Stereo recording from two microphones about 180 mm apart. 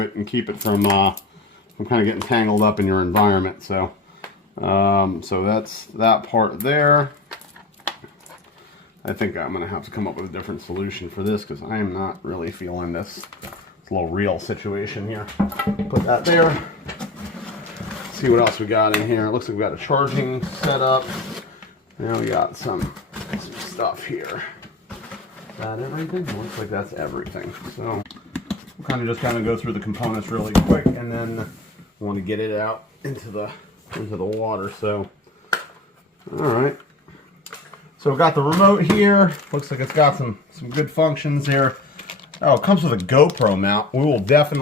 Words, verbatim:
and keep it from uh, from kind of getting tangled up in your environment. So, um, so that's that part there. I think I'm going to have to come up with a different solution for this because I am not really feeling this, this little reel situation here. Put that there. See what else we got in here. It looks like we got a charging setup. Now we got some, some stuff here. Is that everything? It looks like that's everything. So we'll kind of just kind of go through the components really quick, and then we want to get it out into the into the water. So, all right. So we've got the remote here. Looks like it's got some some good functions here. Oh, it comes with a GoPro mount. We will definitely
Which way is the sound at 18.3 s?
60° left (ahead or behind).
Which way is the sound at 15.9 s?
40° left (ahead or behind).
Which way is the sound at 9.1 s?
60° left (ahead or behind).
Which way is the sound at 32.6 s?
50° left (ahead or behind).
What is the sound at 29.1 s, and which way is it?
Speech, 35° left (ahead or behind).